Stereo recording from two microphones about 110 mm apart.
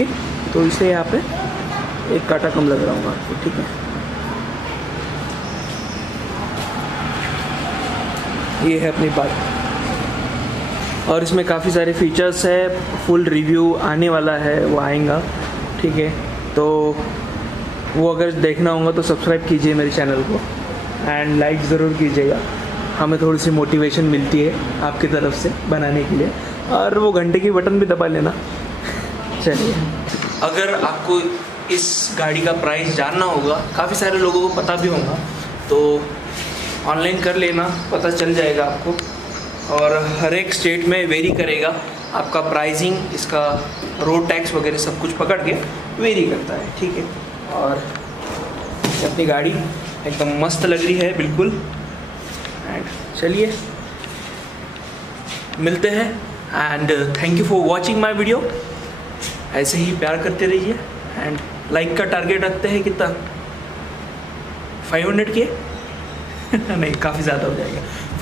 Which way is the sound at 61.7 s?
Centre (ahead or behind).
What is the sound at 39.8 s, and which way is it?
A man's voice, centre (ahead or behind).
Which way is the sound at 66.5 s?
Centre (ahead or behind).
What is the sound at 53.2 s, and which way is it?
Speech, 15° right (ahead or behind).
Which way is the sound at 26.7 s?
20° left (ahead or behind).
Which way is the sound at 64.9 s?
Centre (ahead or behind).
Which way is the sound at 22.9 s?
15° left (ahead or behind).